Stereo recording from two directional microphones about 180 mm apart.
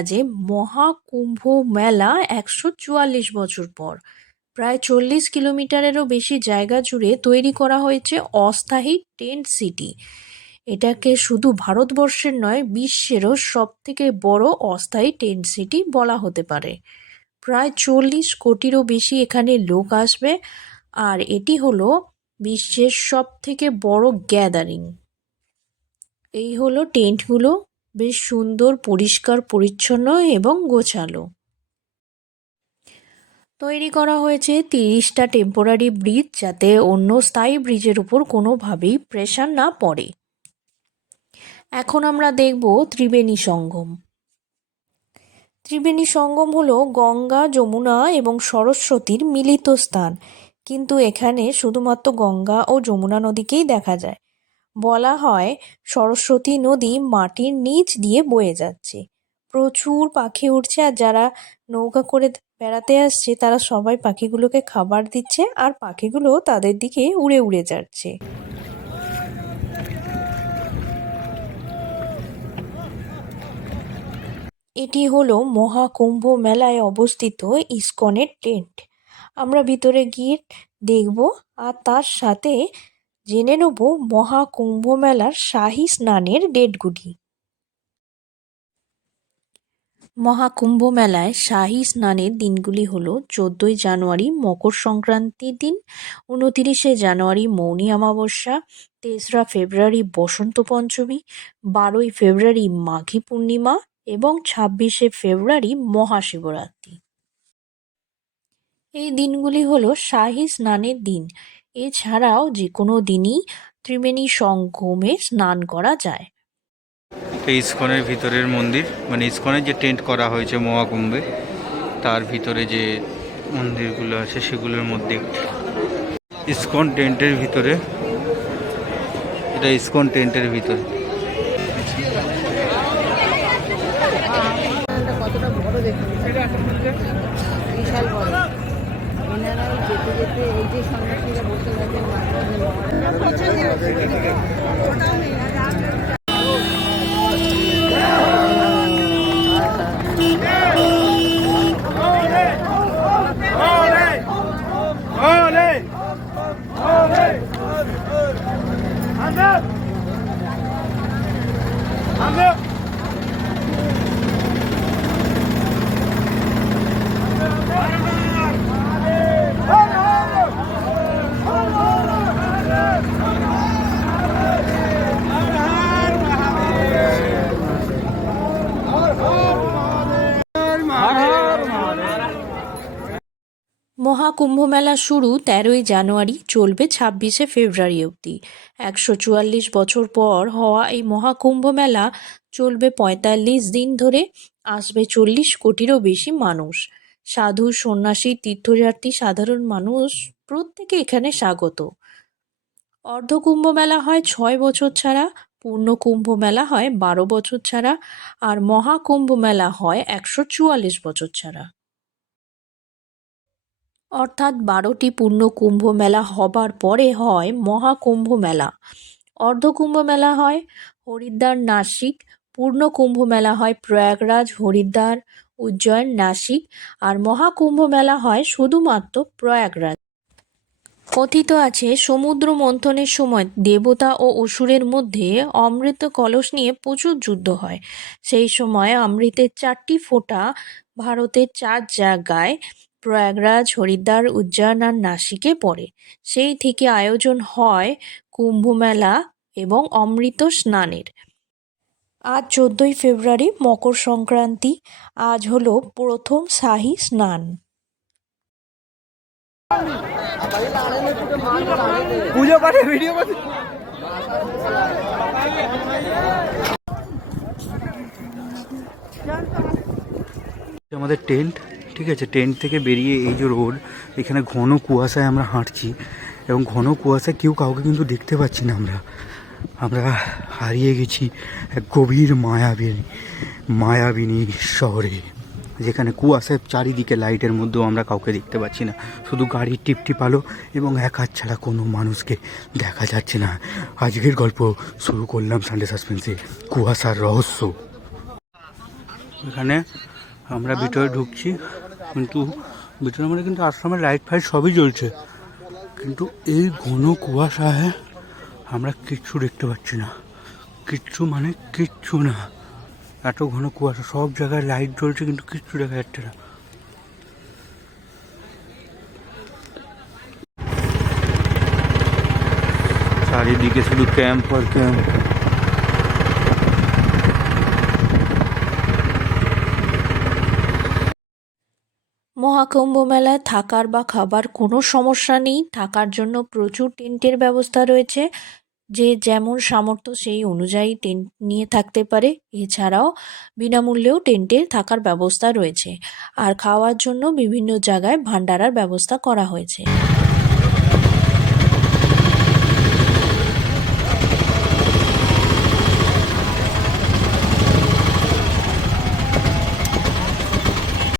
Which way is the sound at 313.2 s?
15° left (ahead or behind).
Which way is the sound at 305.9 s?
15° left (ahead or behind).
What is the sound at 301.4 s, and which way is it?
A man's voice, 15° left (ahead or behind).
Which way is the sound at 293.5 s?
15° left (ahead or behind).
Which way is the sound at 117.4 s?
Centre (ahead or behind).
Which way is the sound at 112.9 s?
45° right (ahead or behind).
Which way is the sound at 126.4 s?
Centre (ahead or behind).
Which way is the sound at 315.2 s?
Centre (ahead or behind).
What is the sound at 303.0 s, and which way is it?
Speech, 35° left (ahead or behind).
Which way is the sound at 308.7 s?
Centre (ahead or behind).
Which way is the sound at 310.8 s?
5° left (ahead or behind).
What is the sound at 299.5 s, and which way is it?
Speech, 5° left (ahead or behind).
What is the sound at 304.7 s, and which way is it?
Speech, 35° left (ahead or behind).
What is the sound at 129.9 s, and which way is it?
Speech, 15° left (ahead or behind).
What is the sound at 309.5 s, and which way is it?
Speech, 15° left (ahead or behind).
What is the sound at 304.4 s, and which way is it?
Speech, 20° left (ahead or behind).